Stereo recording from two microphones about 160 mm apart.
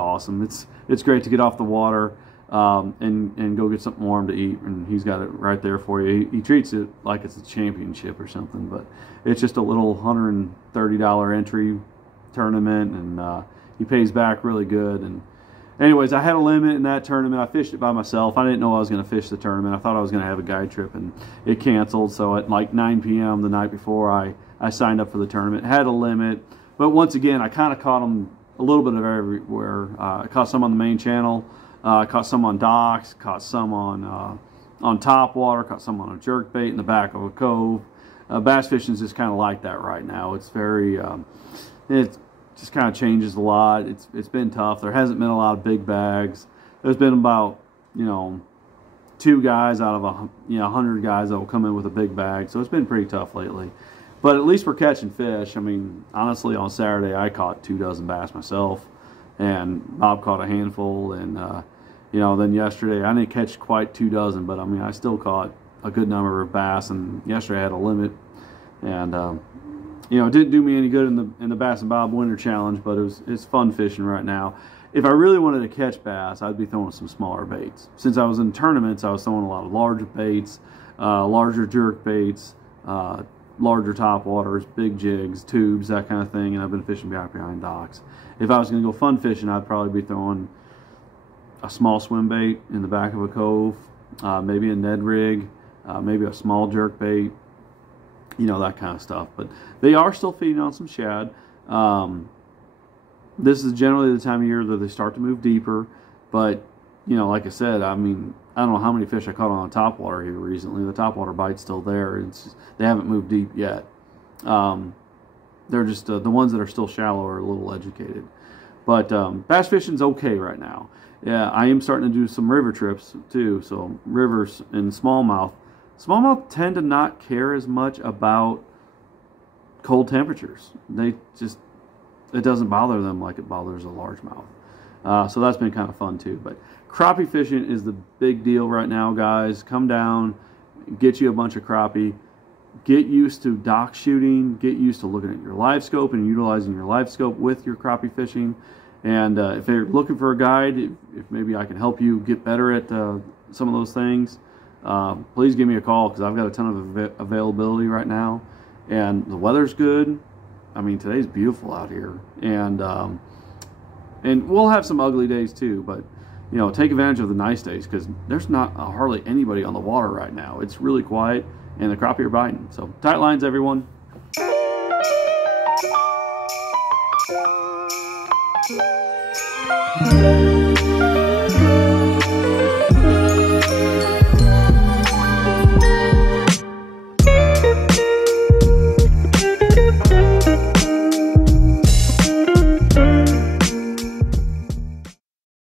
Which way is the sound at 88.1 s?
30° left (ahead or behind).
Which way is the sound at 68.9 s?
25° left (ahead or behind).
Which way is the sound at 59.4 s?
30° left (ahead or behind).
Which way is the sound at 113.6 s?
30° left (ahead or behind).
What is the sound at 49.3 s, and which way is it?
Speech, 30° left (ahead or behind).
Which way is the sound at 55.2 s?
30° left (ahead or behind).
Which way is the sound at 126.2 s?
55° left (ahead or behind).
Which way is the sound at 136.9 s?
30° left (ahead or behind).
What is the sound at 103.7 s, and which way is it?
Speech, 30° left (ahead or behind).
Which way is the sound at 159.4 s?
30° left (ahead or behind).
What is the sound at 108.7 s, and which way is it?
Speech, 30° left (ahead or behind).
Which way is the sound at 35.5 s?
35° left (ahead or behind).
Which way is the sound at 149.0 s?
30° left (ahead or behind).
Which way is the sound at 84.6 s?
25° right (ahead or behind).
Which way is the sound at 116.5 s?
25° right (ahead or behind).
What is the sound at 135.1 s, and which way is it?
Speech, 30° left (ahead or behind).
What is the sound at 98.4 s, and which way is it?
Speech, 25° left (ahead or behind).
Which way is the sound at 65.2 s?
30° left (ahead or behind).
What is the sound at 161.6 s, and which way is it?
Speech, 30° left (ahead or behind).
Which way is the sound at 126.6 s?
30° left (ahead or behind).